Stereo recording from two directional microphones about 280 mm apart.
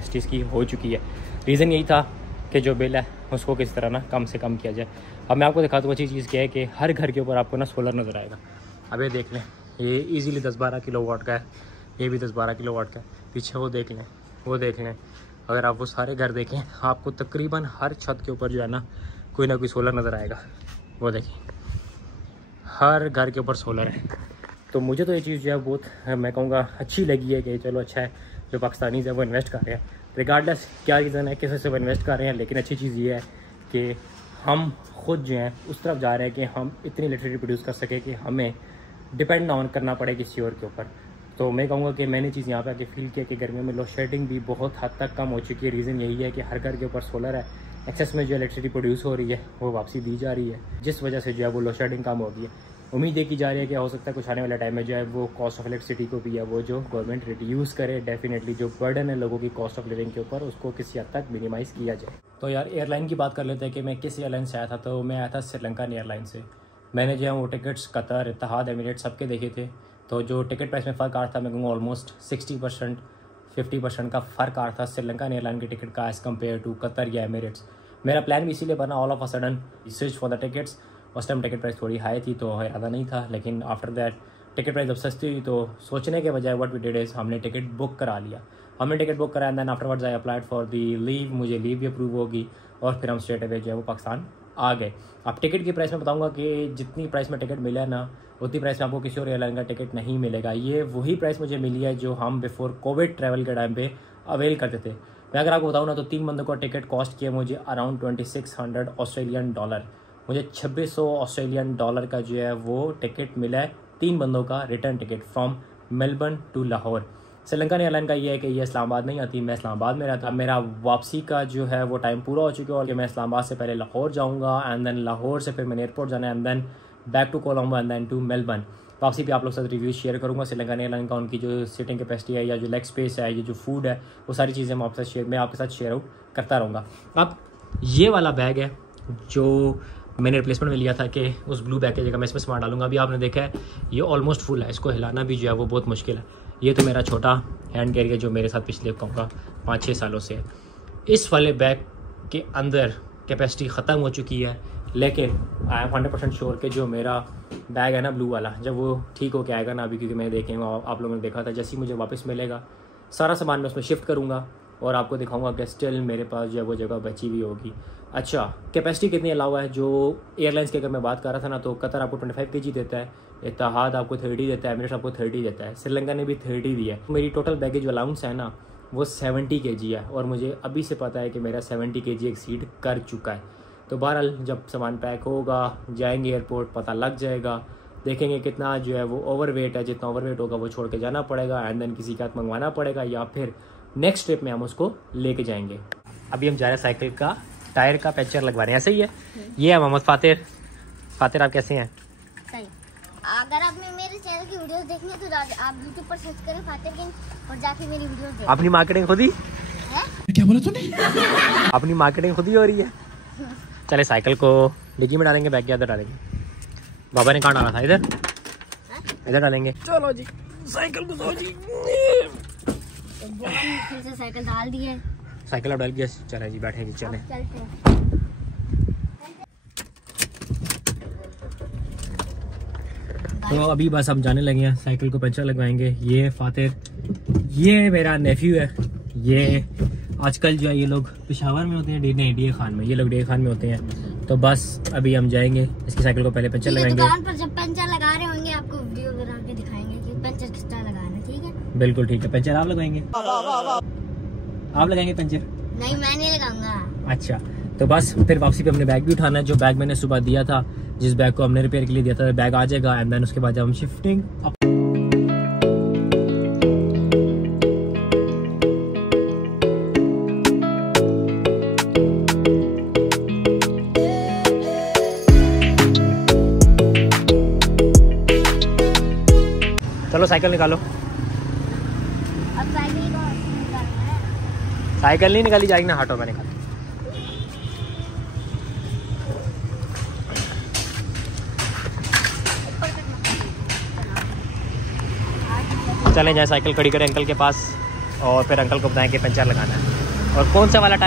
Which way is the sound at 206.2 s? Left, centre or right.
Centre.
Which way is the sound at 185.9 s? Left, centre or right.
Centre.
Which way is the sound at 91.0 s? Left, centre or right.
Centre.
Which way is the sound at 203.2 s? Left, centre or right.
Centre.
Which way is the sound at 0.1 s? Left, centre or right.
Centre.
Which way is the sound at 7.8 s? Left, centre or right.
Right.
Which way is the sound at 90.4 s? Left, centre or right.
Centre.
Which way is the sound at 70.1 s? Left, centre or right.
Centre.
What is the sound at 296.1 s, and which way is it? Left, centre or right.
Speech, centre.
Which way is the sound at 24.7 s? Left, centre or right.
Centre.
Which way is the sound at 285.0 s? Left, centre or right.
Centre.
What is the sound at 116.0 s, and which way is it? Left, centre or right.
Speech, centre.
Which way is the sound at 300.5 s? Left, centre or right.
Centre.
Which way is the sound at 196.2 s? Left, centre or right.
Centre.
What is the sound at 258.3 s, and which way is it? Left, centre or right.
Speech, centre.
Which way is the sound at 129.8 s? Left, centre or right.
Centre.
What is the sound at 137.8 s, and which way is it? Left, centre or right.
Speech, centre.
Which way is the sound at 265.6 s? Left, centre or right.
Centre.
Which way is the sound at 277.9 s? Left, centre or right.
Centre.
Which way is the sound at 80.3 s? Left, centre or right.
Centre.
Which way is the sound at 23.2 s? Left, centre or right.
Centre.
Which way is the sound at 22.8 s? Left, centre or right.
Centre.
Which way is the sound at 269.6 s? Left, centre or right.
Centre.